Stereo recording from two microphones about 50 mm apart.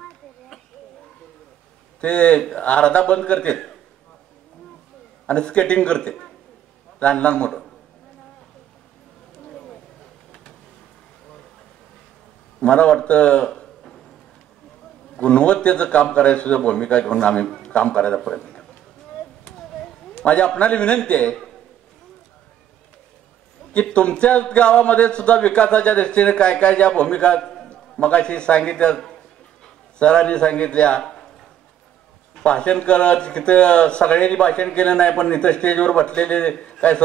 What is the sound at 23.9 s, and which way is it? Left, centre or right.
Speech, left.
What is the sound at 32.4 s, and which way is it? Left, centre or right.
Speech, left.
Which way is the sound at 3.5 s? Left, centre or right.
Centre.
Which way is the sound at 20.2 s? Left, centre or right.
Left.